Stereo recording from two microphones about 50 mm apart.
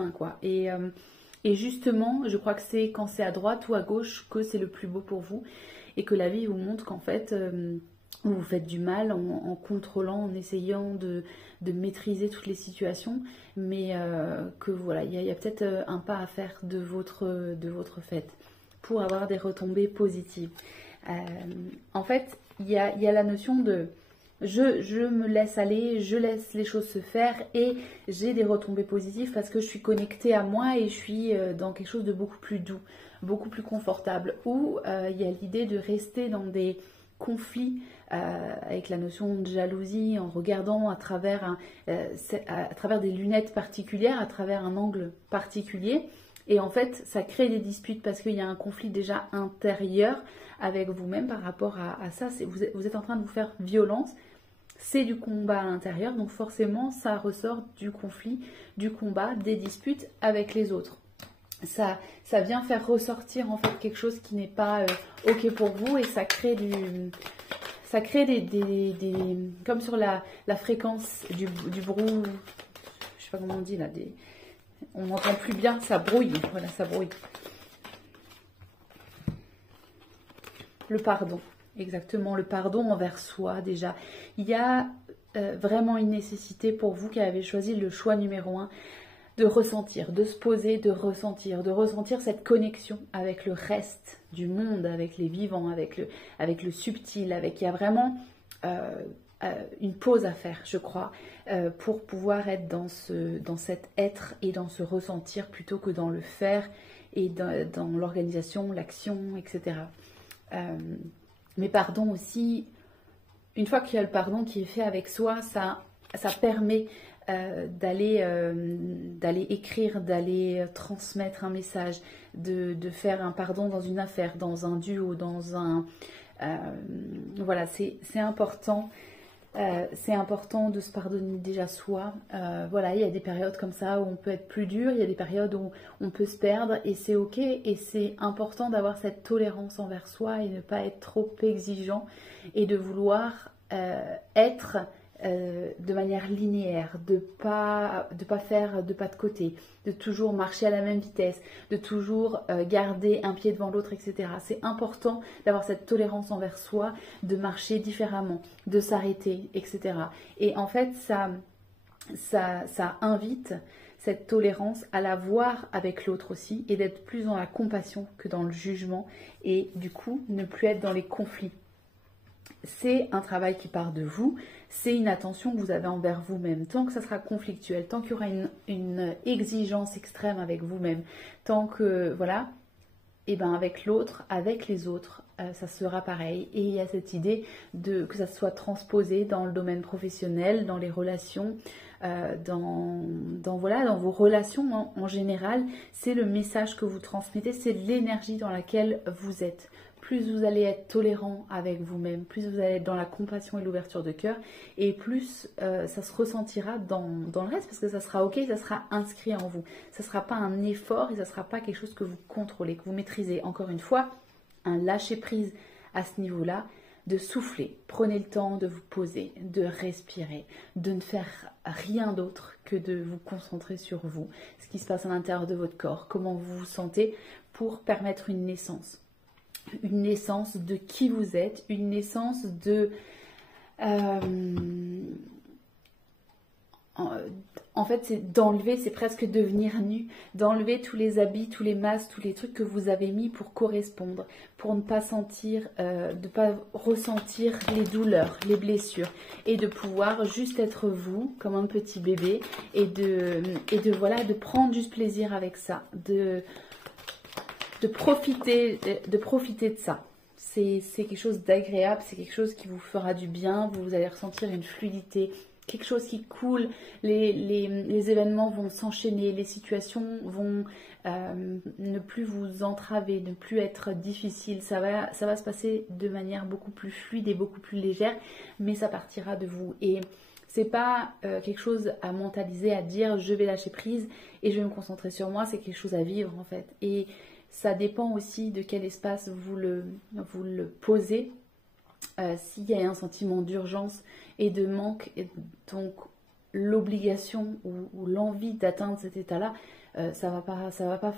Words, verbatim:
quoi. Et, euh, et justement, je crois que c'est quand c'est à droite ou à gauche que c'est le plus beau pour vous. Et que la vie vous montre qu'en fait, euh, vous vous faites du mal en, en contrôlant, en essayant de, de maîtriser toutes les situations. Mais euh, que voilà, il y a, y a peut-être un pas à faire de votre, de votre fait pour avoir des retombées positives. Euh, en fait, il y a, y a la notion de je, je me laisse aller, je laisse les choses se faire et j'ai des retombées positives parce que je suis connectée à moi et je suis dans quelque chose de beaucoup plus doux, beaucoup plus confortable. Ou euh, il y a l'idée de rester dans des conflits euh, avec la notion de jalousie en regardant à travers, un, euh, à travers des lunettes particulières, à travers un angle particulier. Et en fait, ça crée des disputes parce qu'il y a un conflit déjà intérieur avec vous-même par rapport à, à ça. Vous êtes, vous êtes en train de vous faire violence. C'est du combat à l'intérieur. Donc forcément, ça ressort du conflit, du combat, des disputes avec les autres. Ça, ça vient faire ressortir en fait quelque chose qui n'est pas euh, ok pour vous et ça crée du... Ça crée des... des, des comme sur la, la fréquence du, du brou... Je sais pas comment on dit là, des... On n'entend plus bien, ça brouille. Voilà, ça brouille. Le pardon. Exactement, le pardon envers soi déjà. Il y a euh, vraiment une nécessité pour vous qui avez choisi le choix numéro un de ressentir, de se poser, de ressentir, de ressentir cette connexion avec le reste du monde, avec les vivants, avec le, avec le subtil, avec il y a vraiment euh, euh, une pause à faire, je crois, euh, pour pouvoir être dans, ce, dans cet être et dans ce ressentir plutôt que dans le faire et dans, dans l'organisation, l'action, et cetera. Euh, mais pardon aussi, une fois qu'il y a le pardon qui est fait avec soi, ça, ça permet euh, d'aller euh, d'aller écrire, d'aller transmettre un message, de, de faire un pardon dans une affaire, dans un duo, dans un... Euh, voilà, c'est important. Euh, c'est important de se pardonner déjà soi. Euh, voilà, il y a des périodes comme ça où on peut être plus dur, il y a des périodes où on peut se perdre et c'est ok. Et c'est important d'avoir cette tolérance envers soi et ne pas être trop exigeant et de vouloir euh, être euh, de manière linéaire, de pas, de pas faire de pas de côté, de toujours marcher à la même vitesse, de toujours euh, garder un pied devant l'autre, et cetera. C'est important d'avoir cette tolérance envers soi, de marcher différemment, de s'arrêter, et cetera. Et en fait, ça, ça, ça invite cette tolérance à la voir avec l'autre aussi et d'être plus dans la compassion que dans le jugement et du coup ne plus être dans les conflits. C'est un travail qui part de vous, c'est une attention que vous avez envers vous-même. Tant que ça sera conflictuel, tant qu'il y aura une, une exigence extrême avec vous-même, tant que, voilà, et ben avec l'autre, avec les autres, euh, ça sera pareil. Et il y a cette idée de que ça soit transposé dans le domaine professionnel, dans les relations, euh, dans, dans, voilà, dans vos relations en, en général. C'est le message que vous transmettez, c'est l'énergie dans laquelle vous êtes. Plus vous allez être tolérant avec vous-même, plus vous allez être dans la compassion et l'ouverture de cœur, et plus euh, ça se ressentira dans, dans le reste, parce que ça sera ok, ça sera inscrit en vous. Ça ne sera pas un effort et ça ne sera pas quelque chose que vous contrôlez, que vous maîtrisez. Encore une fois, un lâcher-prise à ce niveau-là, de souffler. Prenez le temps de vous poser, de respirer, de ne faire rien d'autre que de vous concentrer sur vous, ce qui se passe à l'intérieur de votre corps, comment vous vous sentez pour permettre une naissance. Une naissance de qui vous êtes, une naissance de... Euh, en, en fait, c'est d'enlever, c'est presque devenir nu, d'enlever tous les habits, tous les masques, tous les trucs que vous avez mis pour correspondre, pour ne pas sentir, euh, de ne pas ressentir les douleurs, les blessures, et de pouvoir juste être vous, comme un petit bébé, et de, et de, voilà, de prendre juste plaisir avec ça, de... De profiter, de profiter de ça. C'est quelque chose d'agréable, c'est quelque chose qui vous fera du bien, vous allez ressentir une fluidité, quelque chose qui coule, les, les, les événements vont s'enchaîner, les situations vont euh, ne plus vous entraver, ne plus être difficiles, ça va, ça va se passer de manière beaucoup plus fluide et beaucoup plus légère, mais ça partira de vous. Et c'est pas euh, quelque chose à mentaliser, à dire je vais lâcher prise et je vais me concentrer sur moi, c'est quelque chose à vivre en fait. Et ça dépend aussi de quel espace vous le, vous le posez. Euh, s'il y a un sentiment d'urgence et de manque, et donc l'obligation ou, ou l'envie d'atteindre cet état-là, euh, ça va pas, ça va pas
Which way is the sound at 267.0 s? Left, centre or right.
Right.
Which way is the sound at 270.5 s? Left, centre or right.
Right.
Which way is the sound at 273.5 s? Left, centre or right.
Right.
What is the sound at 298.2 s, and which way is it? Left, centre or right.
Speech, right.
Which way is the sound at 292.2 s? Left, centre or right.
Right.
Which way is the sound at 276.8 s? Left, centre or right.
Centre.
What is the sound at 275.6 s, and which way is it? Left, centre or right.
Speech, centre.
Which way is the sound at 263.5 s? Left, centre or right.
Centre.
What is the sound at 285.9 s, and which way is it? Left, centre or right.
Speech, right.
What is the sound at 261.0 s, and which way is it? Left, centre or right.
A woman's voice, right.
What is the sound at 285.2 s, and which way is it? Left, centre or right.
Speech, centre.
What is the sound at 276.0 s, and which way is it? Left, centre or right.
Speech, right.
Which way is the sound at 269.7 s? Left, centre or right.
Centre.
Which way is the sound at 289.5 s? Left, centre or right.
Centre.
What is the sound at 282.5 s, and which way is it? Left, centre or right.
Speech, right.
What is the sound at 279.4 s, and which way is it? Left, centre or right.
Speech, right.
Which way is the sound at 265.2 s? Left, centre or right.
Right.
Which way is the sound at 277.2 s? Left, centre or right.
Right.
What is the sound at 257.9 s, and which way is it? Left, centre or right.
Speech, right.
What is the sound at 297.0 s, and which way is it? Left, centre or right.
Speech, left.